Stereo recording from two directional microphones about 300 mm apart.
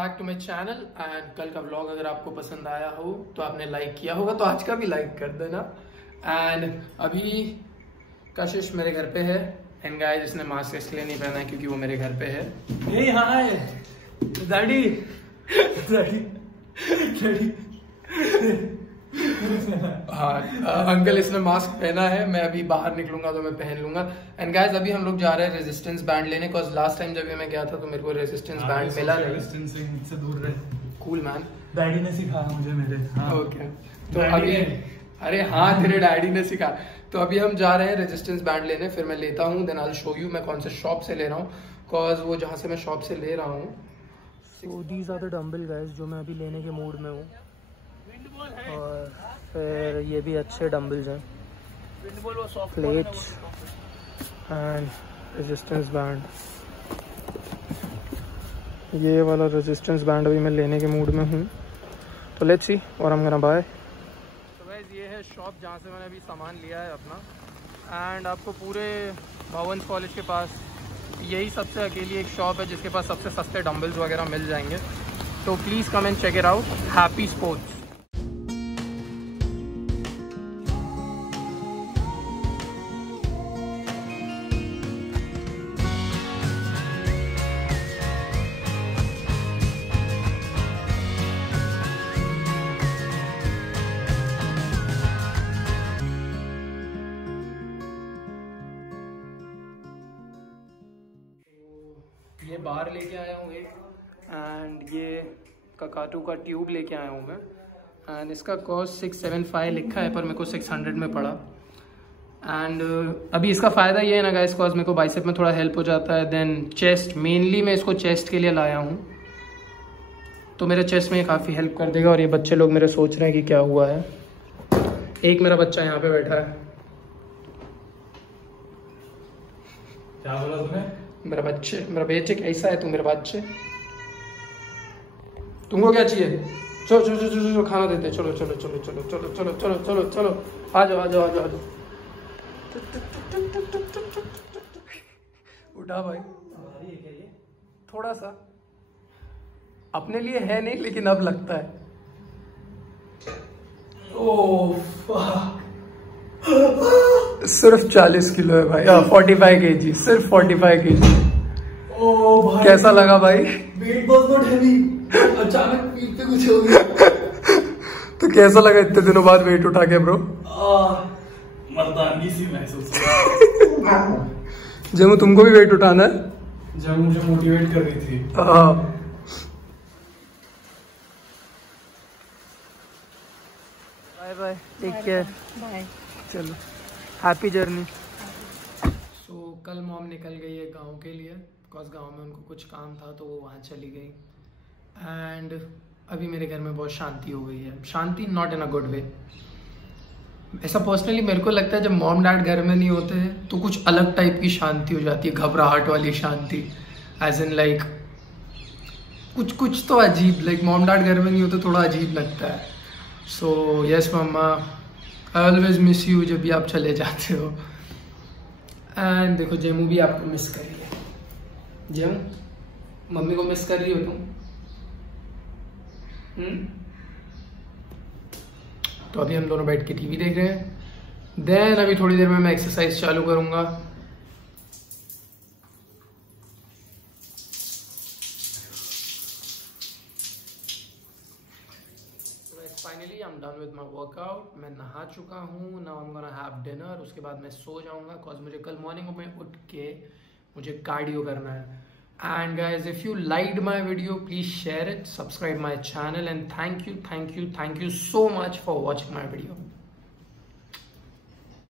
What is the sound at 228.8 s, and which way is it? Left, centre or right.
A man's voice, centre.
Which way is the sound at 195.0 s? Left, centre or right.
Centre.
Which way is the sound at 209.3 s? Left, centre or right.
Centre.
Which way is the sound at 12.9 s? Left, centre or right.
Centre.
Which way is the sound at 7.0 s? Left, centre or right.
Centre.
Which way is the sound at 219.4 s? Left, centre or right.
Right.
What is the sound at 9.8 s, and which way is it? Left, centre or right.
A man's voice, centre.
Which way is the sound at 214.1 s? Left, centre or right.
Centre.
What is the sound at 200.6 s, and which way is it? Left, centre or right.
A man's voice, centre.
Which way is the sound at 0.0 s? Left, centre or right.
Centre.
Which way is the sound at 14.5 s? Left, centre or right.
Centre.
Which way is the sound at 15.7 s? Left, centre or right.
Centre.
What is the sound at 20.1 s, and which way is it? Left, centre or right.
A man's voice, centre.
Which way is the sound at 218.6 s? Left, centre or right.
Centre.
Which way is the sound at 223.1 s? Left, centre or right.
Centre.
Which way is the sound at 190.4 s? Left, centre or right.
Centre.